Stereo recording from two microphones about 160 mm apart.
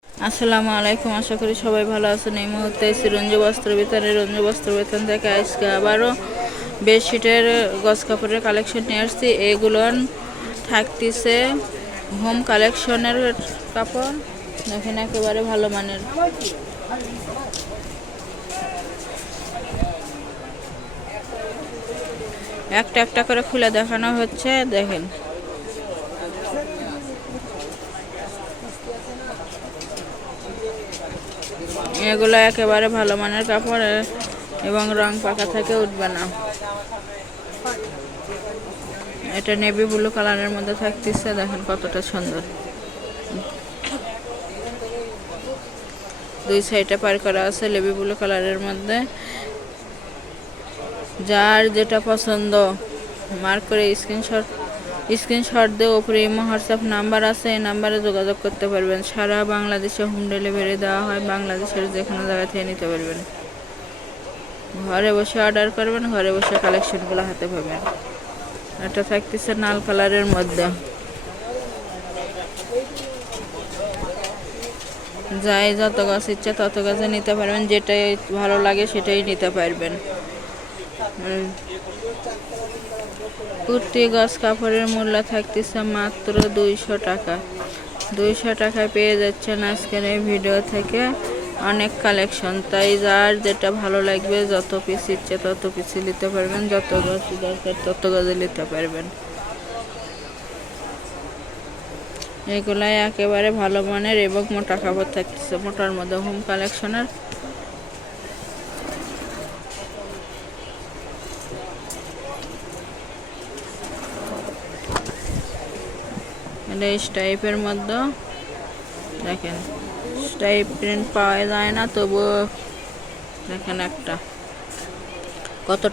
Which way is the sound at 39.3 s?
10° right (ahead or behind).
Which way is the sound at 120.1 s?
15° right (ahead or behind).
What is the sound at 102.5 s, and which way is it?
Speech, 5° left (ahead or behind).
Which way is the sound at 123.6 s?
Centre (ahead or behind).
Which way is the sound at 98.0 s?
20° right (ahead or behind).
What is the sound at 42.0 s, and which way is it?
A man's voice, 20° right (ahead or behind).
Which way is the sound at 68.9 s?
10° right (ahead or behind).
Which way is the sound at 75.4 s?
Centre (ahead or behind).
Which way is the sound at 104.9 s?
5° right (ahead or behind).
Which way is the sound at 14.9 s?
25° right (ahead or behind).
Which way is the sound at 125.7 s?
Centre (ahead or behind).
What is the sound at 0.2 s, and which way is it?
Speech, 5° right (ahead or behind).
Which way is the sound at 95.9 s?
20° right (ahead or behind).